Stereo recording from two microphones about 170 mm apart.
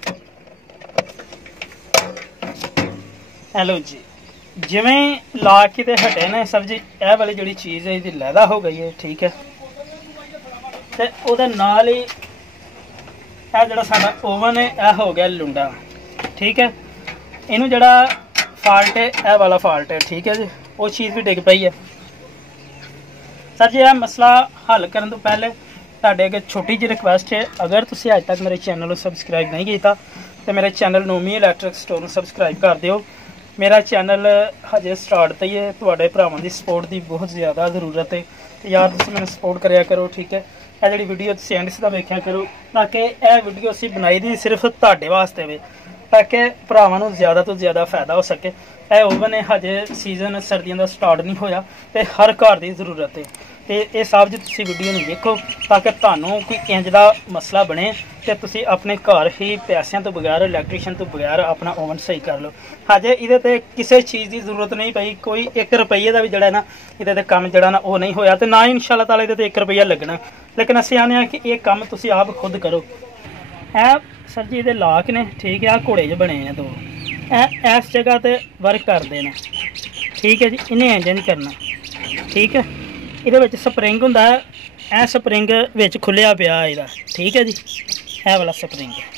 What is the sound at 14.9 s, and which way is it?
Speech, 5° right (ahead or behind).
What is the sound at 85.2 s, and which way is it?
Speech, 15° right (ahead or behind).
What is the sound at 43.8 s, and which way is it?
Speech, 20° right (ahead or behind).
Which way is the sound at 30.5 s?
10° right (ahead or behind).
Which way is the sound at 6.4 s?
10° right (ahead or behind).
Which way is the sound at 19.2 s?
20° right (ahead or behind).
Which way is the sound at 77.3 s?
25° right (ahead or behind).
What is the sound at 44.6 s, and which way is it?
Speech, 10° right (ahead or behind).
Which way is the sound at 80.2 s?
20° right (ahead or behind).